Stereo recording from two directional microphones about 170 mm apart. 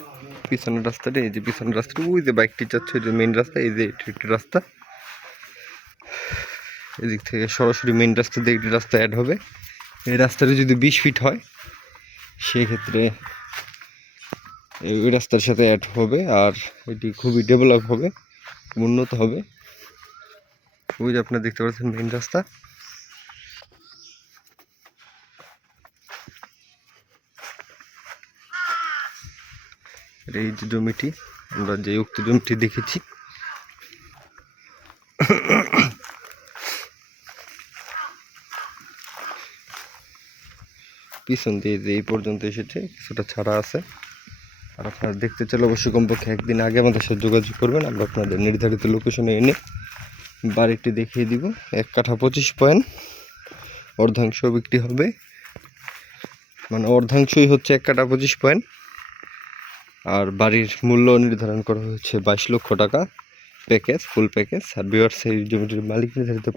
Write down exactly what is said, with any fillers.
পিছনের রাস্তাটা, এই যে পিছনের রাস্তাটা, ওই যে বাইকটি যাচ্ছে ওই যে মেইন রাস্তা, এই যে একটি রাস্তা, এদিক থেকে সরাসরি মেইন রাস্তা দিয়ে একটি রাস্তা অ্যাড হবে। এই রাস্তাটা যদি বিশ ফিট হয় সেক্ষেত্রে এই রাস্তার সাথে অ্যাড হবে, আর এটি খুবই ডেভেলপ হবে, উন্নত হবে। ওই যে আপনারা দেখতে পাচ্ছেন মেইন রাস্তা। এই যে জমিটি আমরা যে উক্ত জমিটি দেখেছি, পিছন দিয়ে যে এই পর্যন্ত এসেছে, কিছুটা ছাড়া আছে। আর আপনারা দেখতে চাইলে অবশ্যই কমপক্ষে একদিন আগে আমাদের সাথে যোগাযোগ করবেন, আমরা আপনাদের নির্ধারিত লোকেশনে এনে বাড়িটি দেখিয়ে দিব। এক কাঠা পঁচিশ পয়েন্ট, অর্ধাংশ বিক্রি হবে, মানে অর্ধাংশই হচ্ছে এক কাঠা পঁচিশ পয়েন্ট। আর বাড়ির মূল্য নির্ধারণ করা হয়েছে বাইশ লক্ষ টাকা প্যাকেজ, ফুল প্যাকেজ। আর ভিউয়ার্স এই জমিটির মালিক নির্ধারিত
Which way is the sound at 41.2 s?
35° left (ahead or behind).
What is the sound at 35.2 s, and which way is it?
Throat clearing, 15° left (ahead or behind).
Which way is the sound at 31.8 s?
30° left (ahead or behind).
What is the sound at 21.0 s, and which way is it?
Speech, 10° left (ahead or behind).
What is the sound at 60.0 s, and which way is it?
Speech, 25° left (ahead or behind).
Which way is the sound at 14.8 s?
45° left (ahead or behind).